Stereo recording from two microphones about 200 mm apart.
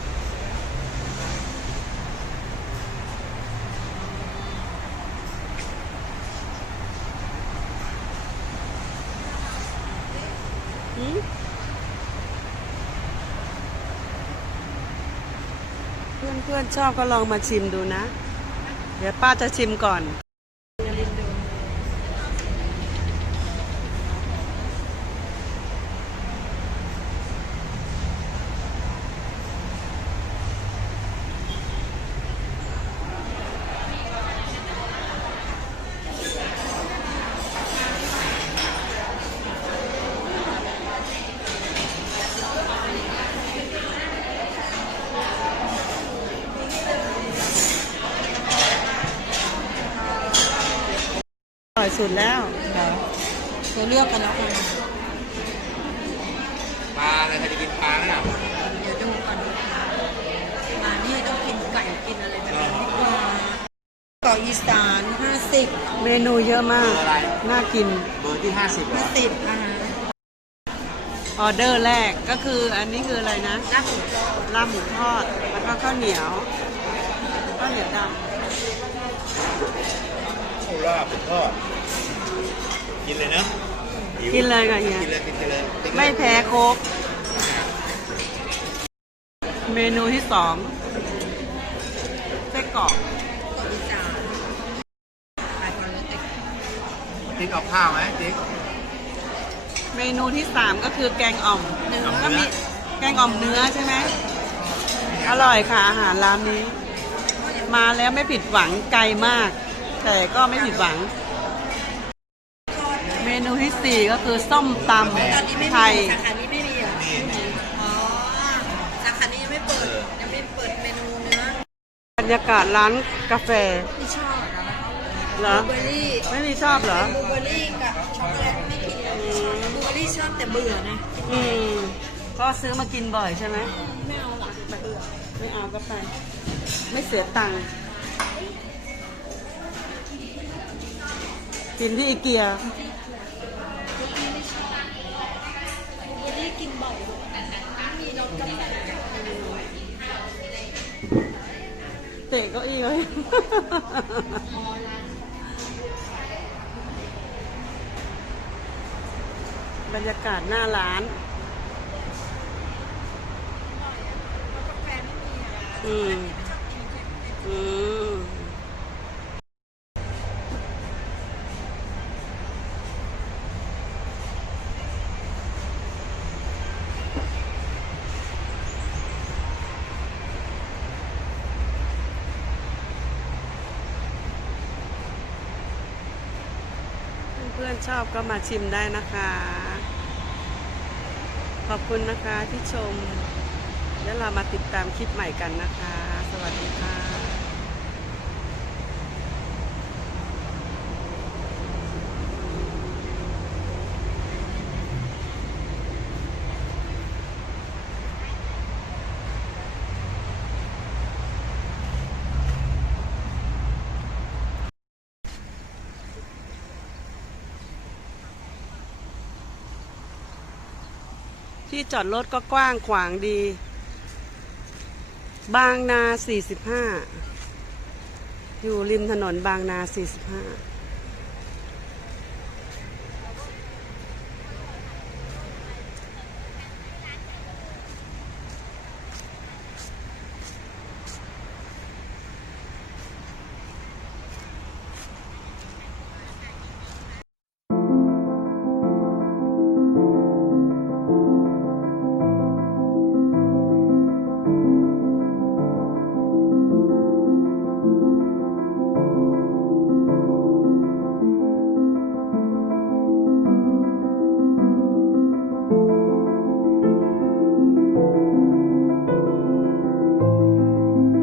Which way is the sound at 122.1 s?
Centre (ahead or behind).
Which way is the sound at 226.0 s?
Centre (ahead or behind).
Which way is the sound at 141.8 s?
20° left (ahead or behind).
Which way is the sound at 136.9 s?
15° left (ahead or behind).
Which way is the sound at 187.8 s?
Centre (ahead or behind).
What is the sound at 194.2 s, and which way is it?
Speech, centre (ahead or behind).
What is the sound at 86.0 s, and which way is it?
Speech, 5° right (ahead or behind).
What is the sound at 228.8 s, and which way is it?
Speech, 15° right (ahead or behind).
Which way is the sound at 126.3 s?
5° left (ahead or behind).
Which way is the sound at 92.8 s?
10° left (ahead or behind).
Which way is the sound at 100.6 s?
Centre (ahead or behind).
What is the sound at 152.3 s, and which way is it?
A woman's voice, 20° left (ahead or behind).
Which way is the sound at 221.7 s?
Centre (ahead or behind).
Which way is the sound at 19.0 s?
5° right (ahead or behind).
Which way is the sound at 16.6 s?
10° right (ahead or behind).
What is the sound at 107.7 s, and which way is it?
Speech, 5° left (ahead or behind).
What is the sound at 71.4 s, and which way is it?
Speech, centre (ahead or behind).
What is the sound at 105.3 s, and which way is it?
Speech, 5° left (ahead or behind).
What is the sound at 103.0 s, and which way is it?
Speech, centre (ahead or behind).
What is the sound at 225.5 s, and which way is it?
Speech, 5° right (ahead or behind).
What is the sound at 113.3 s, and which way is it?
A woman's voice, centre (ahead or behind).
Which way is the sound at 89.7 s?
5° right (ahead or behind).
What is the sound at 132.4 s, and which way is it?
Speech, 10° left (ahead or behind).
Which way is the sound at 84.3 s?
5° right (ahead or behind).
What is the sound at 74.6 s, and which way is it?
Speech, 5° left (ahead or behind).